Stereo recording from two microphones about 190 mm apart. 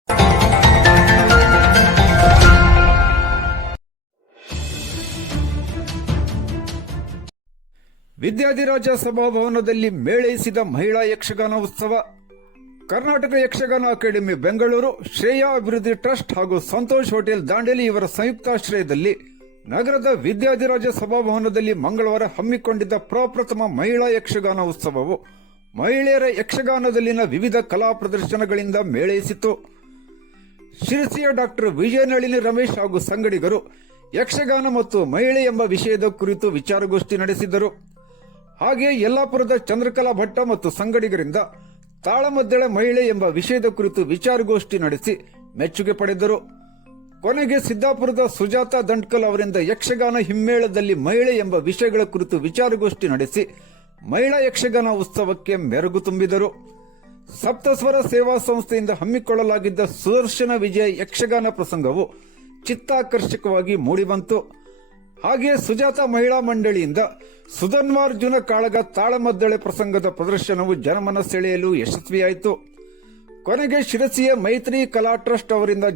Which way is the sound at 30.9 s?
55° right (ahead or behind).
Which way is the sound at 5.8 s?
Centre (ahead or behind).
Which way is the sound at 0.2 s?
Centre (ahead or behind).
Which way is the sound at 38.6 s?
50° right (ahead or behind).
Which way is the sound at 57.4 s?
45° right (ahead or behind).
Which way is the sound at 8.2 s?
60° right (ahead or behind).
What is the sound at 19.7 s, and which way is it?
A man's voice, 55° right (ahead or behind).